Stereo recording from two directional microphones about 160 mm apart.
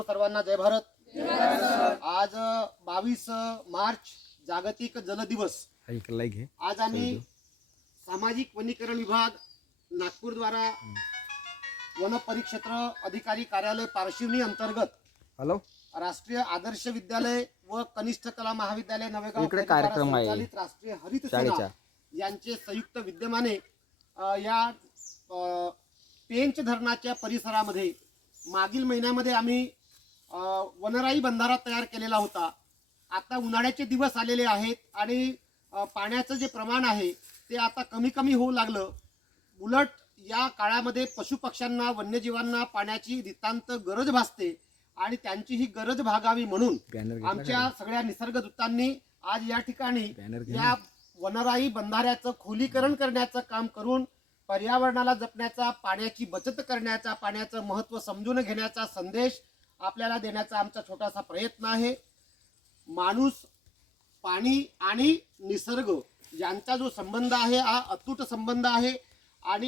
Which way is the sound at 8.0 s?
50° right (ahead or behind).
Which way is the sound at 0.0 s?
5° right (ahead or behind).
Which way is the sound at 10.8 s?
55° left (ahead or behind).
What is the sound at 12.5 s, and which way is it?
Speech, 10° right (ahead or behind).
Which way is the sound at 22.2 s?
5° right (ahead or behind).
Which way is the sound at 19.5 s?
25° left (ahead or behind).